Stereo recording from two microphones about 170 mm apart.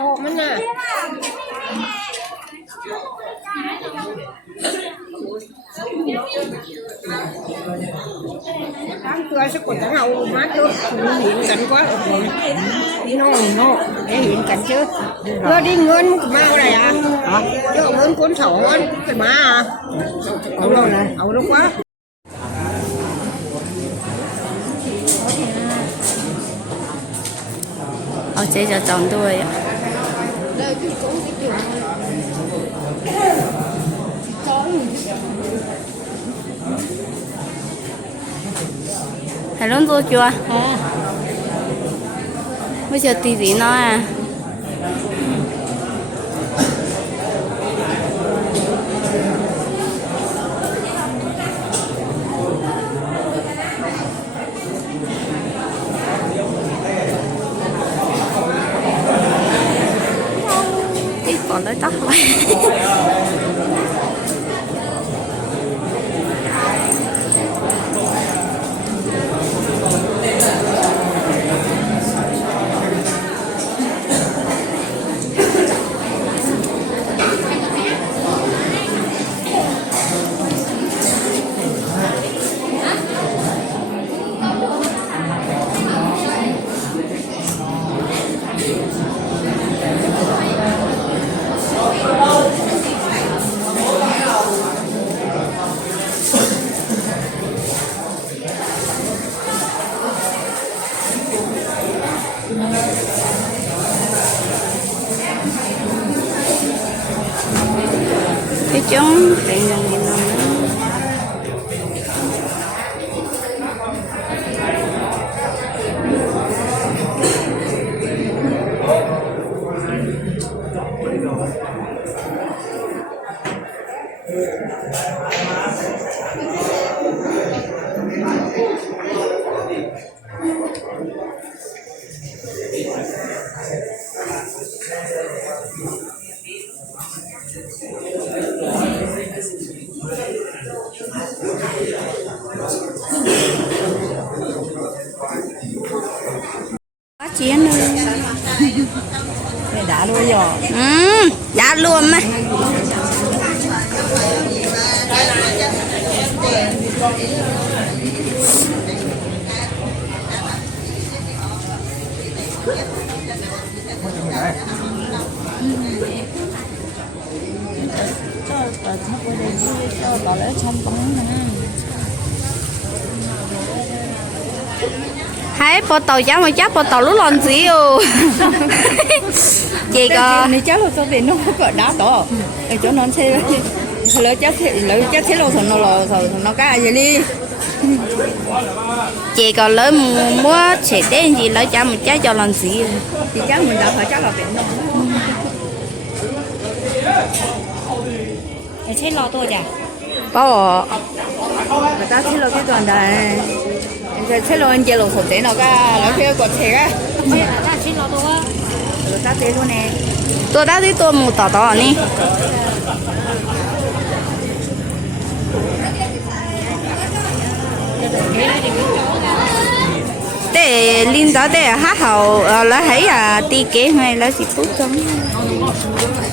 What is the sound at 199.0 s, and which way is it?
A woman's voice, 40° left (ahead or behind).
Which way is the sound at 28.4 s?
5° left (ahead or behind).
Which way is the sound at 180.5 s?
50° right (ahead or behind).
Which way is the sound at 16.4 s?
70° left (ahead or behind).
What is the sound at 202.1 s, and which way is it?
Speech, 70° right (ahead or behind).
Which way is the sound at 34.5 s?
50° right (ahead or behind).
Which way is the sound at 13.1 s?
65° left (ahead or behind).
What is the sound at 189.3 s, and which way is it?
Speech, centre (ahead or behind).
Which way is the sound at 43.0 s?
5° right (ahead or behind).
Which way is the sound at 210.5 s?
5° right (ahead or behind).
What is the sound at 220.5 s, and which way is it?
A woman's voice, centre (ahead or behind).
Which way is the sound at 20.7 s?
65° left (ahead or behind).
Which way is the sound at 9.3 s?
85° left.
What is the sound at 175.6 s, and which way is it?
Speech, 5° left (ahead or behind).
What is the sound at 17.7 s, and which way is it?
Speech, 90° left.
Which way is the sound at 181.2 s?
45° right (ahead or behind).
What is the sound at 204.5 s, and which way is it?
Speech, 60° right (ahead or behind).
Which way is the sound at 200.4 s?
10° left (ahead or behind).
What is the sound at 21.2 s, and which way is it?
Speech, 85° left.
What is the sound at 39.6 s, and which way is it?
A woman's voice, 10° left (ahead or behind).